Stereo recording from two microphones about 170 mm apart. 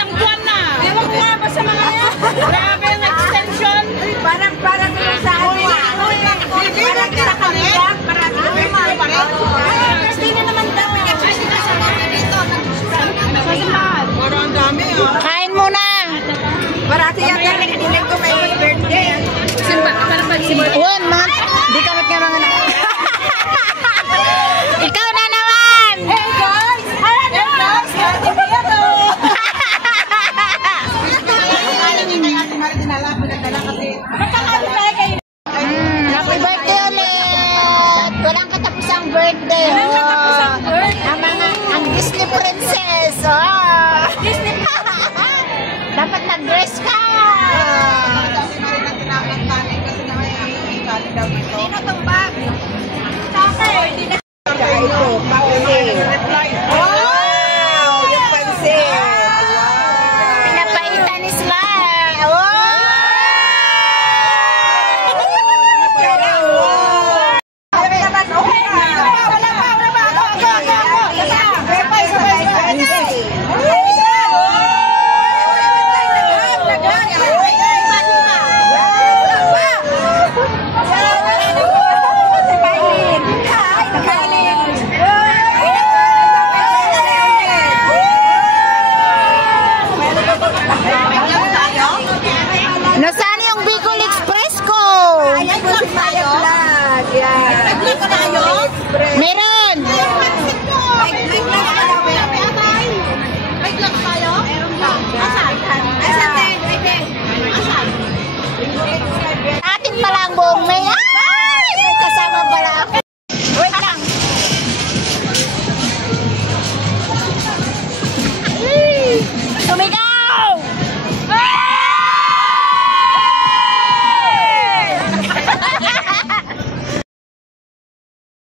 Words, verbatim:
Ang buwan na. Ewan ko nga ba sa mga yan? Grabe ang extension. Parang para tulong sa amin. Parang sa kanila. Parang sa kanila. Hindi na naman daw. Parang ang dami ah. Kain muna. Parati yata nakikinig ko may birthday. Simba ka para pag-simba. Uwan, man. Di kamit nga mga anak. Ikaw na naman! Hey guys! Hey guys! Happy birthday ulit! Walang katapusang birthday! Walang katapusang birthday! Ang mga, ang Disney princess! Disney princess! Dapat nag-dress ka! Sino itong bag? Sa akin! Hindi na ito, pansin. Wow! Yung pansin. Pinapaitan ni Smile. Wow! Sabi naman, okay na. Wala pa, wala pa. Ako, ako, ako, ako. Sabay, sabay, sabay. Nasaan yung Bicol Express ko? Ayan ko tayo. Nag-vlog tayo? Meron. Nag-vlog tayo? Asan? Asan din? Asan? Atin pala ang buong may. Ay! Kasama pala ako. Wait lang. Sumigaw!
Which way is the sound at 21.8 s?
10° right (ahead or behind).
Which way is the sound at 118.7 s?
10° right (ahead or behind).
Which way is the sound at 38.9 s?
20° right (ahead or behind).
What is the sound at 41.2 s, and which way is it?
Music, 15° right (ahead or behind).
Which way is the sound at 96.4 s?
25° right (ahead or behind).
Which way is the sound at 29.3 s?
Centre (ahead or behind).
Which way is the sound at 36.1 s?
20° right (ahead or behind).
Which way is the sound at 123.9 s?
5° left (ahead or behind).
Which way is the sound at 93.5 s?
25° right (ahead or behind).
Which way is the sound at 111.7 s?
30° right (ahead or behind).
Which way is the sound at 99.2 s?
30° right (ahead or behind).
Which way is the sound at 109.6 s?
5° left (ahead or behind).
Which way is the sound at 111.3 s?
5° right (ahead or behind).